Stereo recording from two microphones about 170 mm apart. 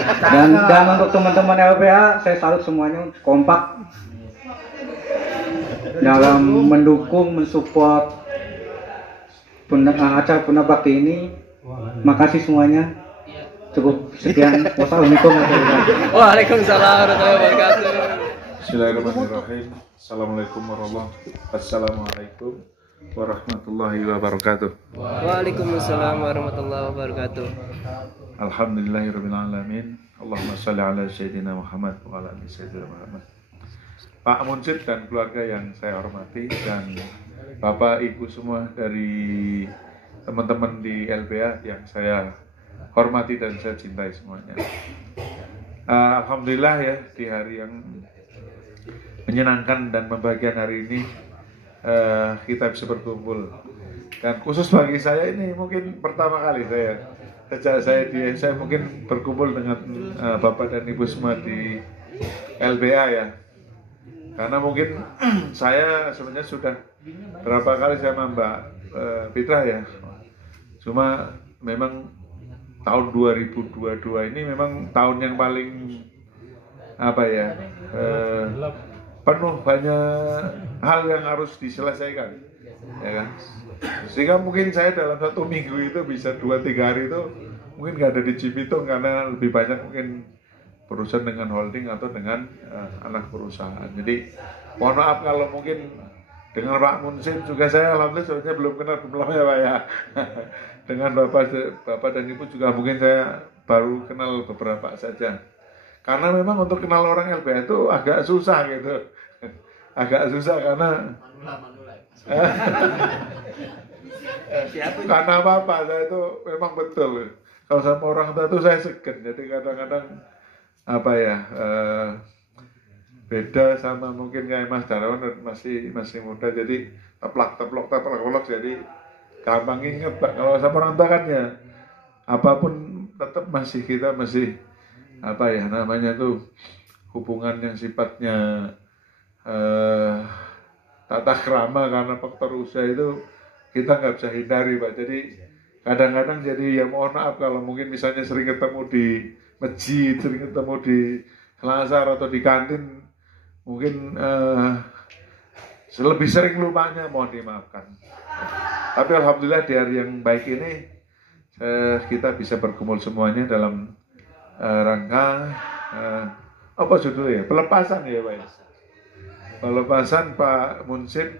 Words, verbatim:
Dan dan untuk teman-teman L P H, saya salut semuanya kompak dalam mendukung, mensupport acara Puna Bakti ini. Makasih semuanya. Cukup sekian. Wassalamualaikum warahmatullahi wabarakatuh. Waalaikumsalam warahmatullahi wabarakatuh. Bismillahirrahmanirrahim. Assalamualaikum warahmatullahi wabarakatuh. Assalamualaikum warahmatullahi wabarakatuh. Waalaikumsalam warahmatullahi wabarakatuh. Alhamdulillahirabbil alamin. Allahumma shalli ala sayyidina Muhammad wa ala ali sayyidina Muhammad. Pak Muncid dan keluarga yang saya hormati, dan Bapak Ibu semua dari teman-teman di L P H yang saya hormati dan saya cintai semuanya. Uh, Alhamdulillah ya, di hari yang menyenangkan dan membahagiakan hari ini uh, kita bisa berkumpul. Dan khusus bagi saya ini mungkin pertama kali saya sejak saya di saya mungkin berkumpul dengan uh, Bapak dan Ibu semua di L P H ya. Karena mungkin saya sebenarnya sudah berapa kali saya sama Mbak uh, Fitra ya. Cuma memang tahun dua ribu dua puluh dua ini memang tahun yang paling apa ya, uh, penuh banyak hal yang harus diselesaikan, ya kan? Sehingga mungkin saya dalam satu minggu itu bisa dua tiga hari itu mungkin nggak ada di Cibitung karena lebih banyak mungkin perusahaan dengan holding atau dengan uh, anak perusahaan. Jadi mohon maaf kalau mungkin dengan Pak Munsin juga saya alhamdulillah sebenarnya belum kenal belum lama ya Pak ya. Dengan Bapak Bapak dan Ibu juga mungkin saya baru kenal beberapa saja. Karena memang untuk kenal orang L P H itu agak susah gitu. Agak susah karena karena apa-apa saya itu memang betul. Kalau sama orang tua itu saya segen. Jadi kadang-kadang apa ya, uh, beda sama mungkin kayak Mas Darawan masih masih muda, jadi teplak teplok teplak teplok jadi gampang inget Pak. Kalau sama orang tua kan ya apapun tetap masih kita masih apa ya namanya tuh hubungan yang sifatnya uh, tata krama, karena faktor usia itu kita nggak bisa hindari Pak. Jadi kadang-kadang jadi ya mohon maaf kalau mungkin misalnya sering ketemu di masjid, sering ketemu di Selasar atau di kantin, mungkin uh, lebih sering lupanya, mohon dimaafkan. Tapi alhamdulillah di hari yang baik ini uh, kita bisa berkumpul semuanya dalam uh, rangka uh, apa judulnya? Pelepasan ya Pak. Pelepasan Pak Munsin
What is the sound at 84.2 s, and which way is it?
Speech, 45° right (ahead or behind).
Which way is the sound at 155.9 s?
45° right (ahead or behind).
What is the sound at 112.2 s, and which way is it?
Speech, 45° right (ahead or behind).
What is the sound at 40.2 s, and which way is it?
Speech, 45° right (ahead or behind).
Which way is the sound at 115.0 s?
45° right (ahead or behind).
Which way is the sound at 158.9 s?
45° right (ahead or behind).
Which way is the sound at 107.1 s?
45° right (ahead or behind).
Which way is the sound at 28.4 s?
45° right (ahead or behind).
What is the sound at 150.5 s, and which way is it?
Speech, 45° right (ahead or behind).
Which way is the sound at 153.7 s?
45° right (ahead or behind).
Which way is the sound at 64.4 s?
45° right (ahead or behind).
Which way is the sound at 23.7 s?
25° right (ahead or behind).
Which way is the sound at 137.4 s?
45° right (ahead or behind).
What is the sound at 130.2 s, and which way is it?
A man's voice, 45° right (ahead or behind).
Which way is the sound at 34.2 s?
45° right (ahead or behind).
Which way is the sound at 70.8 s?
45° right (ahead or behind).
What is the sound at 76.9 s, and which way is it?
Speech, 45° right (ahead or behind).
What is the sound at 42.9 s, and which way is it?
A man's voice, 45° right (ahead or behind).